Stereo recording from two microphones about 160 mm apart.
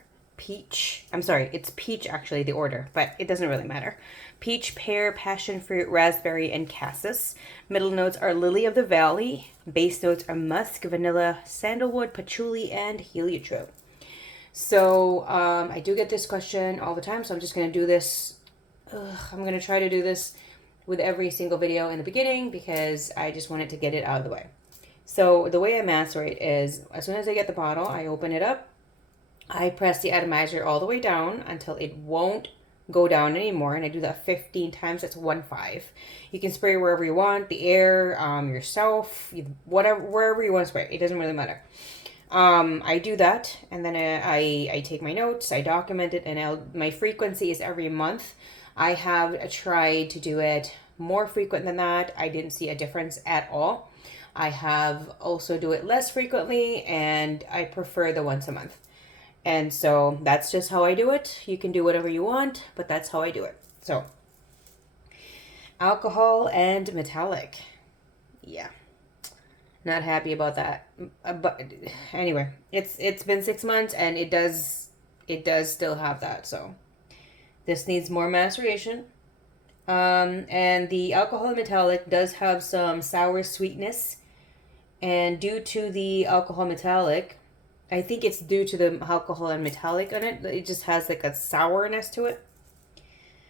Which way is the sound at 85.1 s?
45° left (ahead or behind).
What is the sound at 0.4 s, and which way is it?
Speech, 15° left (ahead or behind).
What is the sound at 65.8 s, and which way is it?
Speech, 55° left (ahead or behind).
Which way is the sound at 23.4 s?
35° left (ahead or behind).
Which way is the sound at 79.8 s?
50° left (ahead or behind).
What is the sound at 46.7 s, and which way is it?
Speech, 30° left (ahead or behind).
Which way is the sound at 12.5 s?
25° left (ahead or behind).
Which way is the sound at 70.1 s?
30° left (ahead or behind).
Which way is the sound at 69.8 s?
25° left (ahead or behind).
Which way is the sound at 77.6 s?
45° left (ahead or behind).